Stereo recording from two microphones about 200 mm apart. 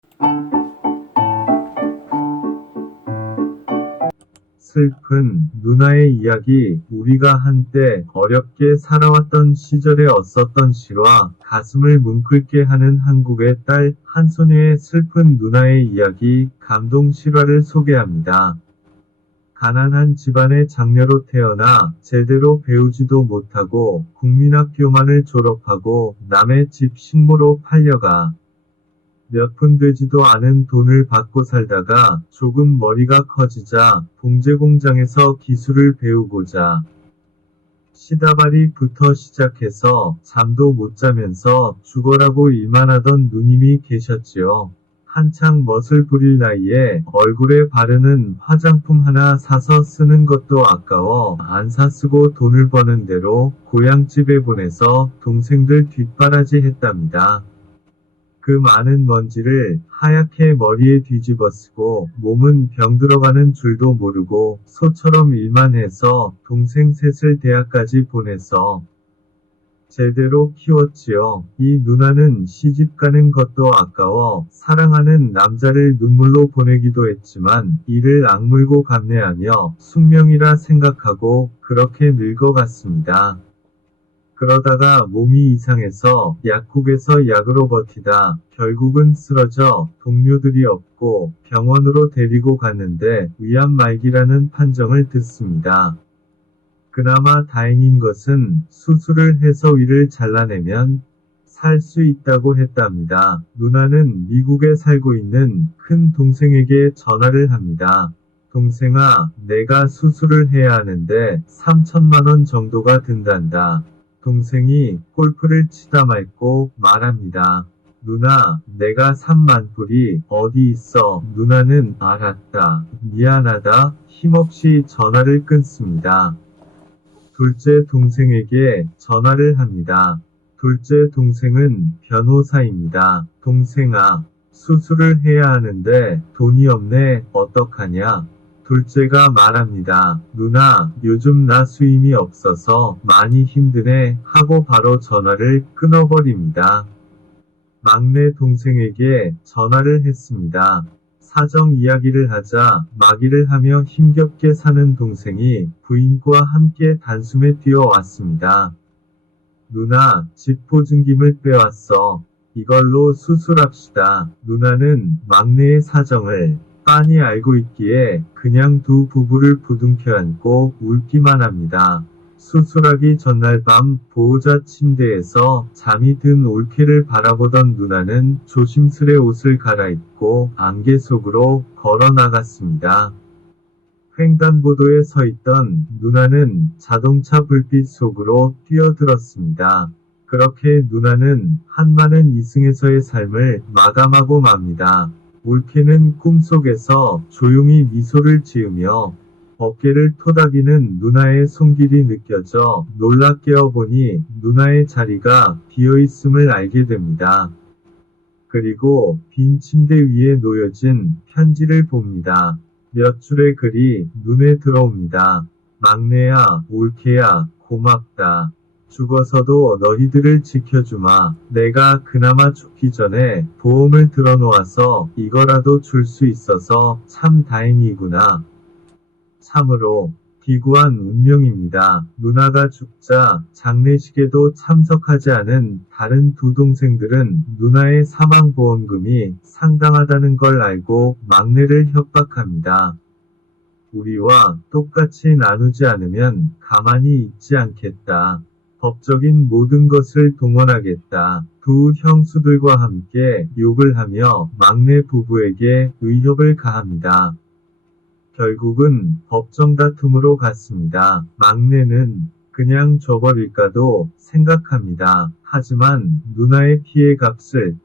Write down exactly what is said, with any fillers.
슬픈 누나의 이야기. 우리가 한때 어렵게 살아왔던 시절에 얻었던 실화, 가슴을 뭉클게 하는 한국의 딸 한소녀의 슬픈 누나의 이야기, 감동 실화를 소개합니다. 가난한 집안의 장녀로 태어나 제대로 배우지도 못하고 국민학교만을 졸업하고 남의 집 식모로 팔려가 몇 푼 되지도 않은 돈을 받고 살다가 조금 머리가 커지자 봉제 공장에서 기술을 배우고자 시다바리부터 시작해서 잠도 못 자면서 죽어라고 일만 하던 누님이 계셨지요. 한창 멋을 부릴 나이에 얼굴에 바르는 화장품 하나 사서 쓰는 것도 아까워 안 사 쓰고 돈을 버는 대로 고향집에 보내서 동생들 뒷바라지 했답니다. 그 많은 먼지를 하얗게 머리에 뒤집어 쓰고 몸은 병 들어가는 줄도 모르고 소처럼 일만 해서 동생 셋을 대학까지 보내서 제대로 키웠지요. 이 누나는 시집 가는 것도 아까워 사랑하는 남자를 눈물로 보내기도 했지만 이를 악물고 감내하며 숙명이라 생각하고 그렇게 늙어갔습니다. 그러다가 몸이 이상해서 약국에서 약으로 버티다 결국은 쓰러져 동료들이 없고 병원으로 데리고 갔는데 위암 말기라는 판정을 듣습니다. 그나마 다행인 것은 수술을 해서 위를 잘라내면 살 수 있다고 했답니다. 누나는 미국에 살고 있는 큰 동생에게 전화를 합니다. 동생아, 내가 수술을 해야 하는데 삼천만 원 정도가 든단다. 동생이 골프를 치다 말고 말합니다. 누나, 내가 삼만 불이 어디 있어? 누나는 알았다. 미안하다. 힘없이 전화를 끊습니다. 둘째 동생에게 전화를 합니다. 둘째 동생은 변호사입니다. 동생아, 수술을 해야 하는데 돈이 없네. 어떡하냐? 둘째가 말합니다. 누나, 요즘 나 수임이 없어서 많이 힘드네 하고 바로 전화를 끊어버립니다. 막내 동생에게 전화를 했습니다. 사정 이야기를 하자 마기를 하며 힘겹게 사는 동생이 부인과 함께 단숨에 뛰어왔습니다. 누나, 집 보증금을 빼왔어. 이걸로 수술합시다. 누나는 막내의 사정을 빤히 알고 있기에 그냥 두 부부를 부둥켜 안고 울기만 합니다. 수술하기 전날 밤 보호자 침대에서 잠이 든 올케를 바라보던 누나는 조심스레 옷을 갈아입고 안개 속으로 걸어 나갔습니다. 횡단보도에 서 있던 누나는 자동차 불빛 속으로 뛰어들었습니다. 그렇게 누나는 한많은 이승에서의 삶을 마감하고 맙니다. 올케는 꿈속에서 조용히 미소를 지으며 어깨를 토닥이는 누나의 손길이 느껴져 놀라 깨어보니 누나의 자리가 비어있음을 알게 됩니다. 그리고 빈 침대 위에 놓여진 편지를 봅니다. 몇 줄의 글이 눈에 들어옵니다. 막내야, 올케야, 고맙다. 죽어서도 너희들을 지켜주마. 내가 그나마 죽기 전에 보험을 들어놓아서 이거라도 줄 수 있어서 참 다행이구나. 참으로 기구한 운명입니다. 누나가 죽자 장례식에도 참석하지 않은 다른 두 동생들은 누나의 사망보험금이 상당하다는 걸 알고 막내를 협박합니다. 우리와 똑같이 나누지 않으면 가만히 있지 않겠다. 법적인 모든 것을 동원하겠다. 두 형수들과 함께 욕을 하며 막내 부부에게 의협을 가합니다. 결국은 법정 다툼으로 갔습니다. 막내는 그냥 줘버릴까도 생각합니다. 하지만 누나의 피해 값을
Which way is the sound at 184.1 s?
55° left (ahead or behind).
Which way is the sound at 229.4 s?
55° left (ahead or behind).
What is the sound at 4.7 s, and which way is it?
Speech, 55° left (ahead or behind).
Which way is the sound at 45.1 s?
55° left (ahead or behind).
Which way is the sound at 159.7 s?
55° left (ahead or behind).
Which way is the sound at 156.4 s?
55° left (ahead or behind).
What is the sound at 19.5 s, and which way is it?
Speech, 55° left (ahead or behind).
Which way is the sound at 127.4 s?
55° left (ahead or behind).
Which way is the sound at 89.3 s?
50° left (ahead or behind).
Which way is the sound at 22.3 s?
55° left (ahead or behind).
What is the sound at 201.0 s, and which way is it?
Speech, 55° left (ahead or behind).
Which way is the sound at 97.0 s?
55° left (ahead or behind).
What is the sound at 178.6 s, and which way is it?
Speech, 55° left (ahead or behind).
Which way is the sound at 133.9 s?
55° left (ahead or behind).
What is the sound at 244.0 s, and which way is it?
Speech, 55° left (ahead or behind).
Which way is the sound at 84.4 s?
50° left (ahead or behind).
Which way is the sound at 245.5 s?
55° left (ahead or behind).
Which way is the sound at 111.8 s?
55° left (ahead or behind).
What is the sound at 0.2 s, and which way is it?
Music, 40° left (ahead or behind).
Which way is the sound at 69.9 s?
55° left (ahead or behind).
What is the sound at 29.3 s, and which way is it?
Speech, 55° left (ahead or behind).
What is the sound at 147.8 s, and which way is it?
Speech, 55° left (ahead or behind).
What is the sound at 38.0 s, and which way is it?
Speech, 50° left (ahead or behind).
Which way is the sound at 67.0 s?
55° left (ahead or behind).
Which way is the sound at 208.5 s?
55° left (ahead or behind).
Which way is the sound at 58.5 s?
50° left (ahead or behind).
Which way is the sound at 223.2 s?
55° left (ahead or behind).